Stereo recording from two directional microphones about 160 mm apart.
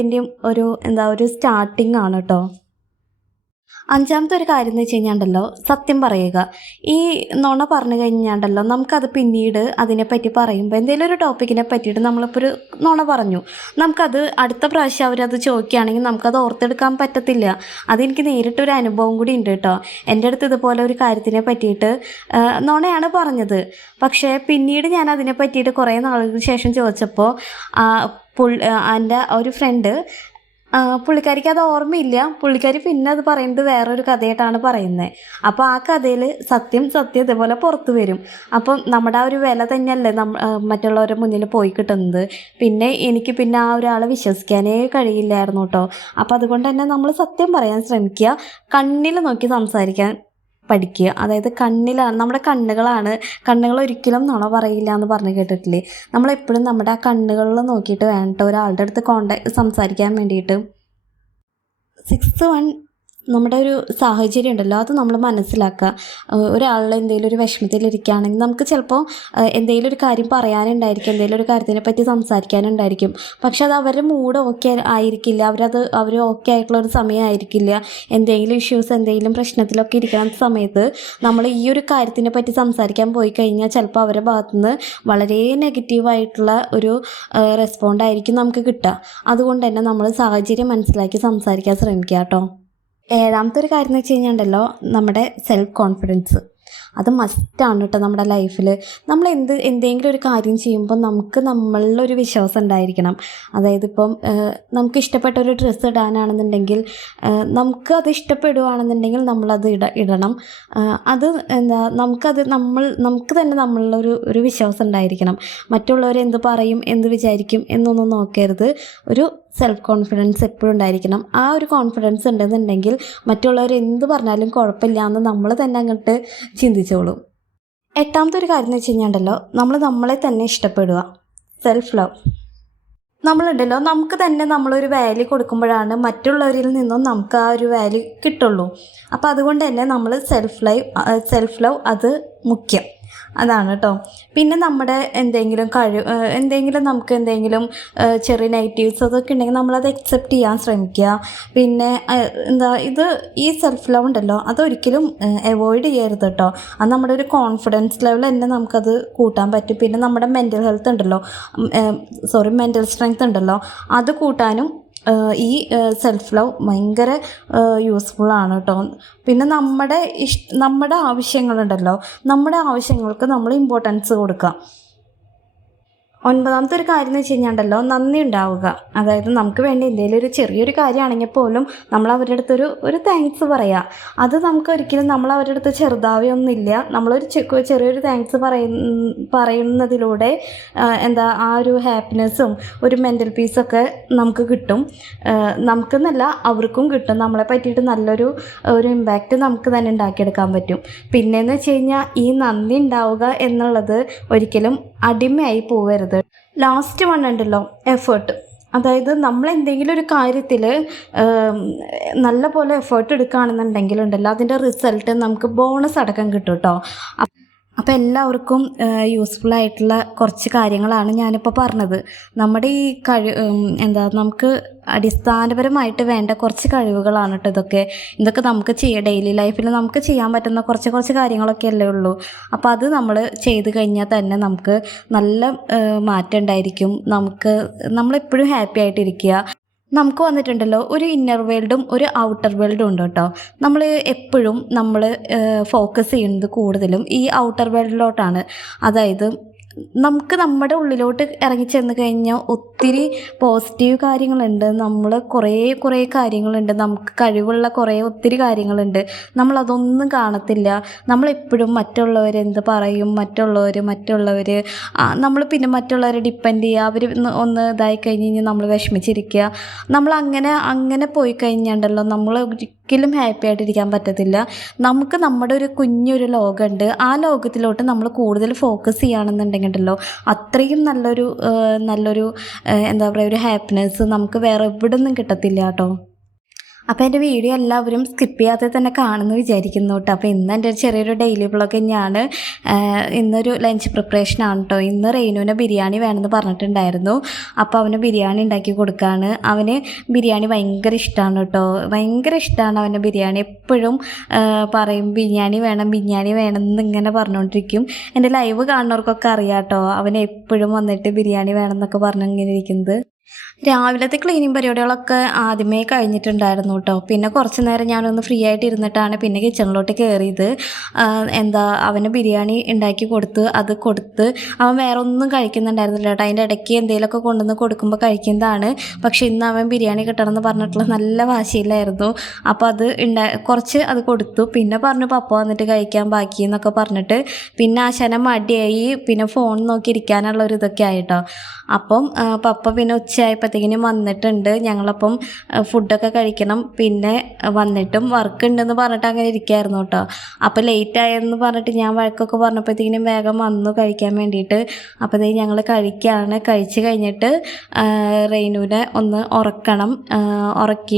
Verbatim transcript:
ഇതിൻ്റെയും ഒരു എന്താ ഒരു സ്റ്റാർട്ടിംഗ് ആണ് കേട്ടോ. അഞ്ചാമത്തെ ഒരു കാര്യം എന്ന് വെച്ച് കഴിഞ്ഞാണ്ടല്ലോ, സത്യം പറയുക. ഈ നുണ പറഞ്ഞു കഴിഞ്ഞാണ്ടല്ലോ നമുക്കത് പിന്നീട് അതിനെപ്പറ്റി പറയുമ്പോൾ എന്തെങ്കിലും ഒരു ടോപ്പിക്കിനെ പറ്റിയിട്ട് നമ്മളിപ്പോൾ ഒരു നുണ പറഞ്ഞു, നമുക്കത് അടുത്ത പ്രാവശ്യം അവരത് ചോദിക്കുകയാണെങ്കിൽ നമുക്കത് ഓർത്തെടുക്കാൻ പറ്റത്തില്ല. അതെനിക്ക് നേരിട്ടൊരു അനുഭവം കൂടി ഉണ്ട് കേട്ടോ. എൻ്റെ അടുത്ത് ഇതുപോലെ ഒരു കാര്യത്തിനെ പറ്റിയിട്ട് നുണയാണ് പറഞ്ഞത്, പക്ഷേ പിന്നീട് ഞാൻ അതിനെ പറ്റിയിട്ട് കുറേ നാളുകൾക്ക് ശേഷം ചോദിച്ചപ്പോൾ പുൾ എൻ്റെ ഒരു ഫ്രണ്ട് പുള്ളിക്കാരിക്ക് അത് ഓർമ്മയില്ല. പുള്ളിക്കാരി പിന്നെ അത് പറയുന്നത് വേറൊരു കഥയായിട്ടാണ് പറയുന്നത്. അപ്പോൾ ആ കഥയിൽ സത്യം സത്യം ഇതേപോലെ പുറത്ത് വരും. അപ്പം നമ്മുടെ ആ ഒരു വില തന്നെയല്ലേ നമ്മ മറ്റുള്ളവരുടെ മുന്നിൽ പോയി കിട്ടുന്നത്. പിന്നെ എനിക്ക് പിന്നെ ആ ഒരാളെ വിശ്വസിക്കാനേ കഴിയില്ലായിരുന്നു കേട്ടോ. അപ്പോൾ അതുകൊണ്ട് തന്നെ നമ്മൾ സത്യം പറയാൻ ശ്രമിക്കുക, കണ്ണിൽ നോക്കി സംസാരിക്കാൻ പഠിക്കുക. അതായത് കണ്ണിലാണ്, നമ്മുടെ കണ്ണുകളാണ്, കണ്ണുകൾ ഒരിക്കലും നുണ പറയില്ല എന്ന് പറഞ്ഞ് കേട്ടിട്ടില്ലേ. നമ്മളെപ്പോഴും നമ്മുടെ ആ കണ്ണുകളിൽ നോക്കിയിട്ട് വേണ്ട ഒരാളുടെ അടുത്ത് കോണ്ടാക്ട് സംസാരിക്കാൻ വേണ്ടിയിട്ട്. സിക്സ് വൺ നമ്മുടെ ഒരു സാഹചര്യം ഉണ്ടല്ലോ, അത് നമ്മൾ മനസ്സിലാക്കുക. ഒരാളുടെ എന്തെങ്കിലും ഒരു വിഷമത്തിലിരിക്കുകയാണെങ്കിൽ നമുക്ക് ചിലപ്പോൾ എന്തെങ്കിലും ഒരു കാര്യം പറയാനുണ്ടായിരിക്കും, എന്തെങ്കിലും ഒരു കാര്യത്തിനെ പറ്റി സംസാരിക്കാനുണ്ടായിരിക്കും. പക്ഷെ അത് അവരുടെ മൂഡ് ഓക്കെ ആയിരിക്കില്ല, അവരത് അവർ ഓക്കെ ആയിട്ടുള്ള ഒരു സമയമായിരിക്കില്ല. എന്തെങ്കിലും ഇഷ്യൂസ് എന്തെങ്കിലും പ്രശ്നത്തിലൊക്കെ ഇരിക്കുന്ന സമയത്ത് നമ്മൾ ഈ ഒരു കാര്യത്തിനെ പറ്റി സംസാരിക്കാൻ പോയി കഴിഞ്ഞാൽ ചിലപ്പോൾ അവരുടെ ഭാഗത്തുനിന്ന് വളരെ നെഗറ്റീവായിട്ടുള്ള ഒരു റെസ്പോണ്ട് ആയിരിക്കും നമുക്ക് കിട്ടുക. അതുകൊണ്ട് തന്നെ നമ്മൾ സാഹചര്യം മനസ്സിലാക്കി സംസാരിക്കാൻ ശ്രമിക്കുക കേട്ടോ. ഏഴാമത്തെ ഒരു കാര്യം എന്ന് വെച്ച് കഴിഞ്ഞാൽ നമ്മുടെ സെൽഫ് കോൺഫിഡൻസ്. അത് മസ്റ്റാണ് കേട്ടോ നമ്മുടെ ലൈഫിൽ. നമ്മൾ എന്ത് എന്തെങ്കിലും ഒരു കാര്യം ചെയ്യുമ്പോൾ നമുക്ക് നമ്മളിലൊരു വിശ്വാസം ഉണ്ടായിരിക്കണം. അതായത് ഇപ്പം നമുക്ക് ഇഷ്ടപ്പെട്ട ഒരു ഡ്രസ്സ് ഇടാനാണെന്നുണ്ടെങ്കിൽ, നമുക്ക് അത് ഇഷ്ടപ്പെടുകയാണെന്നുണ്ടെങ്കിൽ നമ്മളത് ഇട ഇടണം അത് എന്താ നമുക്കത് നമ്മൾ നമുക്ക് തന്നെ നമ്മളിലൊരു ഒരു വിശ്വാസം ഉണ്ടായിരിക്കണം. മറ്റുള്ളവർ എന്ത് പറയും, എന്ത് വിചാരിക്കും എന്നൊന്നും നോക്കരുത്. ഒരു സെൽഫ് കോൺഫിഡൻസ് എപ്പോഴും ഉണ്ടായിരിക്കണം. ആ ഒരു കോൺഫിഡൻസ് ഉണ്ടെന്നുണ്ടെങ്കിൽ മറ്റുള്ളവർ എന്ത് പറഞ്ഞാലും കുഴപ്പമില്ല എന്ന് നമ്മൾ തന്നെ അങ്ങോട്ട് ചിന്തിച്ചോളും. എട്ടാമത്തെ ഒരു കാര്യം എന്ന് വെച്ച് കഴിഞ്ഞാൽ നമ്മൾ നമ്മളെ തന്നെ ഇഷ്ടപ്പെടുക, സെൽഫ് ലവ്. നമ്മളുണ്ടല്ലോ, നമുക്ക് തന്നെ നമ്മളൊരു വാല്യൂ കൊടുക്കുമ്പോഴാണ് മറ്റുള്ളവരിൽ നിന്നും നമുക്ക് ആ ഒരു വാല്യൂ കിട്ടുള്ളൂ. അപ്പോൾ അതുകൊണ്ട് തന്നെ നമ്മൾ സെൽഫ് ലൈവ് സെൽഫ് ലവ് അത് മുഖ്യം. അതാണ് കേട്ടോ. പിന്നെ നമ്മുടെ എന്തെങ്കിലും കഴിവ് എന്തെങ്കിലും നമുക്ക് എന്തെങ്കിലും ചെറിയ നെഗറ്റീവ്സ് അതൊക്കെ ഉണ്ടെങ്കിൽ നമ്മളത് അക്സെപ്റ്റ് ചെയ്യാൻ ശ്രമിക്കുക. പിന്നെ എന്താ ഇത് ഈ സെൽഫ് ലവ് ഉണ്ടല്ലോ അതൊരിക്കലും അവോയ്ഡ് ചെയ്യരുത് കേട്ടോ. അത് നമ്മുടെ ഒരു കോൺഫിഡൻസ് ലെവൽ തന്നെ നമുക്കത് കൂട്ടാൻ പറ്റും. പിന്നെ നമ്മുടെ മെൻ്റൽ ഹെൽത്ത് ഉണ്ടല്ലോ സോറി മെൻ്റൽ സ്ട്രെങ്ത് ഉണ്ടല്ലോ അത് കൂട്ടാനും ഈ സെൽഫ് ലവ് ഭയങ്കര യൂസ്ഫുള്ളാണ് കേട്ടോ. പിന്നെ നമ്മുടെ ഇഷ് നമ്മുടെ ആവശ്യങ്ങളുണ്ടല്ലോ നമ്മുടെ ആവശ്യങ്ങൾക്ക് നമ്മൾ ഇമ്പോർട്ടൻസ് കൊടുക്കുക. ഒൻപതാമത്തെ ഒരു കാര്യം എന്ന് വെച്ച് കഴിഞ്ഞാൽ നന്ദി ഉണ്ടാവുക. അതായത് നമുക്ക് വേണ്ടി എന്തെങ്കിലും ഒരു ചെറിയൊരു കാര്യമാണെങ്കിൽ പോലും നമ്മൾ അവരുടെ അടുത്തൊരു ഒരു താങ്ക്സ് പറയുക. അത് നമുക്ക് ഒരിക്കലും നമ്മൾ അവരുടെ അടുത്ത് ചെറുതാവുകയൊന്നുമില്ല. നമ്മളൊരു ചെറിയൊരു താങ്ക്സ് പറയ പറയുന്നതിലൂടെ എന്താ ആ ഒരു ഹാപ്പിനെസ്സും ഒരു മെൻ്റൽ പീസൊക്കെ നമുക്ക് കിട്ടും. നമുക്കെന്നല്ല അവർക്കും കിട്ടും. നമ്മളെ പറ്റിയിട്ട് നല്ലൊരു ഒരു ഇമ്പാക്റ്റ് നമുക്ക് തന്നെ ഉണ്ടാക്കിയെടുക്കാൻ പറ്റും. പിന്നെയെന്ന് വെച്ച് കഴിഞ്ഞാൽ ഈ നന്ദി ഉണ്ടാവുക എന്നുള്ളത് ഒരിക്കലും അടിമയായി പോവരുത്. ലാസ്റ്റ് വൺ ഉണ്ടല്ലോ, എഫേർട്ട്. അതായത് നമ്മൾ എന്തെങ്കിലും ഒരു കാര്യത്തിൽ നല്ല പോലെ എഫേർട്ട് എടുക്കുകയാണെന്നുണ്ടെങ്കിലുണ്ടല്ലോ അതിൻ്റെ റിസൾട്ട് നമുക്ക് ബോണസ് അടക്കം കിട്ടും കേട്ടോ. അപ്പോൾ എല്ലാവർക്കും യൂസ്ഫുള്ളായിട്ടുള്ള കുറച്ച് കാര്യങ്ങളാണ് ഞാനിപ്പോൾ പറഞ്ഞത്. നമ്മുടെ ഈ കഴി എന്താ നമുക്ക് അടിസ്ഥാനപരമായിട്ട് വേണ്ട കുറച്ച് കഴിവുകളാണ് കേട്ടോ ഇതൊക്കെ. ഇതൊക്കെ നമുക്ക് ചെയ്യാം, ഡെയിലി ലൈഫിൽ നമുക്ക് ചെയ്യാൻ പറ്റുന്ന കുറച്ച് കുറച്ച് കാര്യങ്ങളൊക്കെ അല്ലേ ഉള്ളൂ. അപ്പോൾ അത് നമ്മൾ ചെയ്ത് കഴിഞ്ഞാൽ തന്നെ നമുക്ക് നല്ല മാറ്റം ഉണ്ടായിരിക്കും. നമുക്ക് നമ്മളെപ്പോഴും ഹാപ്പി ആയിട്ടിരിക്കുക. നമുക്ക് വന്നിട്ടുണ്ടല്ലോ ഒരു ഇന്നർ വേൾഡും ഒരു ഔട്ടർ വേൾഡും ഉണ്ട് കേട്ടോ. നമ്മൾ എപ്പോഴും നമ്മൾ ഫോക്കസ് ചെയ്യുന്നത് കൂടുതലും ഈ ഔട്ടർ വേൾഡിലോട്ടാണ്. അതായത് നമുക്ക് നമ്മുടെ ഉള്ളിലോട്ട് ഇറങ്ങിച്ചെന്ന് കഴിഞ്ഞാൽ ഒത്തിരി പോസിറ്റീവ് കാര്യങ്ങളുണ്ട്. നമ്മൾ കുറേ കുറേ കാര്യങ്ങളുണ്ട്, നമുക്ക് കഴിവുള്ള കുറേ ഒത്തിരി കാര്യങ്ങളുണ്ട്. നമ്മളതൊന്നും കാണത്തില്ല. നമ്മളെപ്പോഴും മറ്റുള്ളവർ എന്ത് പറയും, മറ്റുള്ളവർ മറ്റുള്ളവർ നമ്മൾ പിന്നെ മറ്റുള്ളവരെ ഡിപ്പെൻഡ് ചെയ്യുക. അവർ ഒന്ന് ഇതായി കഴിഞ്ഞ് കഴിഞ്ഞാൽ നമ്മൾ വിഷമിച്ചിരിക്കുക. നമ്മൾ അങ്ങനെ അങ്ങനെ പോയി കഴിഞ്ഞാണ്ടല്ലോ നമ്മൾ ഒരിക്കലും ഹാപ്പി ആയിട്ടിരിക്കാൻ പറ്റത്തില്ല. നമുക്ക് നമ്മുടെ ഒരു കുഞ്ഞൊരു ലോകമുണ്ട്. ആ ലോകത്തിലോട്ട് നമ്മൾ കൂടുതൽ ഫോക്കസ് ചെയ്യുകയാണെന്നുണ്ടെങ്കിൽ ഉണ്ടല്ലോ അത്രയും നല്ലൊരു നല്ലൊരു എന്താ പറയുക ഒരു ഹാപ്പിനെസ് നമുക്ക് വേറെ എവിടെ നിന്നും കിട്ടത്തില്ല കേട്ടോ. അപ്പോൾ എൻ്റെ വീഡിയോ എല്ലാവരും സ്കിപ്പ് ചെയ്യാതെ തന്നെ കാണുമെന്ന് വിചാരിക്കുന്നു കേട്ടോ. അപ്പോൾ ഇന്ന് എൻ്റെ ഒരു ചെറിയൊരു ഡെയിലി വ്ളോഗ് തന്നെയാണ്. ഇന്നൊരു ലഞ്ച് പ്രിപ്പറേഷനാണ് കേട്ടോ. ഇന്ന് റെയ്നുവിന് ബിരിയാണി വേണമെന്ന് പറഞ്ഞിട്ടുണ്ടായിരുന്നു. അപ്പോൾ അവന് ബിരിയാണി ഉണ്ടാക്കി കൊടുക്കുകയാണ്. അവന് ബിരിയാണി ഭയങ്കര ഇഷ്ടമാണ് കേട്ടോ, ഭയങ്കര ഇഷ്ടമാണ് അവൻ്റെ ബിരിയാണി. എപ്പോഴും പറയും ബിരിയാണി വേണം ബിരിയാണി വേണം എന്നിങ്ങനെ പറഞ്ഞുകൊണ്ടിരിക്കും. എൻ്റെ ലൈവ് കാണുന്നവർക്കൊക്കെ അറിയാം കേട്ടോ, അവന് എപ്പോഴും വന്നിട്ട് ബിരിയാണി വേണം എന്നൊക്കെ പറഞ്ഞു ഇങ്ങനെ ഇരിക്കുന്നത്. രാവിലത്തെ ക്ലീനിങ് പരിപാടികളൊക്കെ ആദ്യമേ കഴിഞ്ഞിട്ടുണ്ടായിരുന്നു കേട്ടോ. പിന്നെ കുറച്ച് നേരം ഞാനൊന്ന് ഫ്രീ ആയിട്ട് ഇരുന്നിട്ടാണ് പിന്നെ കിച്ചണിലോട്ട് കയറിയത്. എന്താ അവന് ബിരിയാണി ഉണ്ടാക്കി കൊടുത്ത് അത് കൊടുത്ത് അവൻ വേറെ ഒന്നും കഴിക്കുന്നുണ്ടായിരുന്നില്ല കേട്ടോ. അതിൻ്റെ ഇടയ്ക്ക് എന്തെങ്കിലുമൊക്കെ കൊണ്ടുവന്ന് കൊടുക്കുമ്പോൾ കഴിക്കുന്നതാണ്. പക്ഷേ ഇന്ന് അവൻ ബിരിയാണി കിട്ടണമെന്ന് പറഞ്ഞിട്ടുള്ള നല്ല വാശിയിലായിരുന്നു. അപ്പോൾ അത് ഉണ്ടാ കുറച്ച് അത് കൊടുത്തു. പിന്നെ പറഞ്ഞു പപ്പ വന്നിട്ട് കഴിക്കാൻ ബാക്കി എന്നൊക്കെ പറഞ്ഞിട്ട് പിന്നെ ആശാന മടിയായി. പിന്നെ ഫോൺ നോക്കി ഇരിക്കാനുള്ള ഒരു ഇതൊക്കെ ആയിട്ടോ. അപ്പം പപ്പ പിന്നെ ഉച്ചയായപ്പോഴത്തേക്കിനും വന്നിട്ടുണ്ട്. ഞങ്ങളപ്പം ഫുഡൊക്കെ കഴിക്കണം. പിന്നെ വന്നിട്ടും വർക്ക് ഉണ്ടെന്ന് പറഞ്ഞിട്ട് അങ്ങനെ ഇരിക്കുകയായിരുന്നു കേട്ടോ. അപ്പോൾ ലേറ്റ് ആയെന്ന് പറഞ്ഞിട്ട് ഞാൻ വഴക്കൊക്കെ പറഞ്ഞപ്പോഴത്തേക്കിനും വേഗം വന്നു കഴിക്കാൻ വേണ്ടിയിട്ട്. അപ്പോൾ ഇതേ ഞങ്ങൾ കഴിക്കുകയാണ്. കഴിച്ച് കഴിഞ്ഞിട്ട് റെയ്നുവിനെ ഒന്ന് ഉറക്കണം. ഉറക്കി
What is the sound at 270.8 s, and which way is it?
A woman's voice, centre (ahead or behind).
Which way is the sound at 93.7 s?
40° right (ahead or behind).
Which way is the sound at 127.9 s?
15° right (ahead or behind).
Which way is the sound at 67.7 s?
35° right (ahead or behind).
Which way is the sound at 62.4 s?
45° right (ahead or behind).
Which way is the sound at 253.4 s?
25° right (ahead or behind).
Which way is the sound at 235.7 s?
10° right (ahead or behind).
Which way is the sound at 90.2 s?
35° right (ahead or behind).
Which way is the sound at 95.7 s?
20° right (ahead or behind).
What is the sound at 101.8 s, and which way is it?
A woman's voice, 40° right (ahead or behind).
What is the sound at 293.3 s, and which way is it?
A woman's voice, centre (ahead or behind).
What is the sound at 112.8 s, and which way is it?
Speech, 40° right (ahead or behind).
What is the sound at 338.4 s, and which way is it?
A woman's voice, centre (ahead or behind).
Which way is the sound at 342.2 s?
5° right (ahead or behind).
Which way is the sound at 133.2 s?
15° right (ahead or behind).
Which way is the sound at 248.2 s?
5° right (ahead or behind).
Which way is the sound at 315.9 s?
10° right (ahead or behind).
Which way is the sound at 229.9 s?
20° right (ahead or behind).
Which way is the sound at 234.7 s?
25° right (ahead or behind).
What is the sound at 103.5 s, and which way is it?
A woman's voice, 35° right (ahead or behind).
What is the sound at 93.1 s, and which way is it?
A woman's voice, 20° right (ahead or behind).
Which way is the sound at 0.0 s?
10° right (ahead or behind).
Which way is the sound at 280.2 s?
15° right (ahead or behind).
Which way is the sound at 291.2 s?
15° right (ahead or behind).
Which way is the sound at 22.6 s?
10° right (ahead or behind).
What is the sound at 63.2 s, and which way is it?
A woman's voice, 30° right (ahead or behind).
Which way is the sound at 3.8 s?
15° right (ahead or behind).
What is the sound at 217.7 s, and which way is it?
A woman's voice, 20° right (ahead or behind).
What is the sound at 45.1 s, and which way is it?
A woman's voice, 15° right (ahead or behind).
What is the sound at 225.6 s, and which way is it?
A woman's voice, 5° right (ahead or behind).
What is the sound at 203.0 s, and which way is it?
A woman's voice, 10° right (ahead or behind).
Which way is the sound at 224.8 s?
15° right (ahead or behind).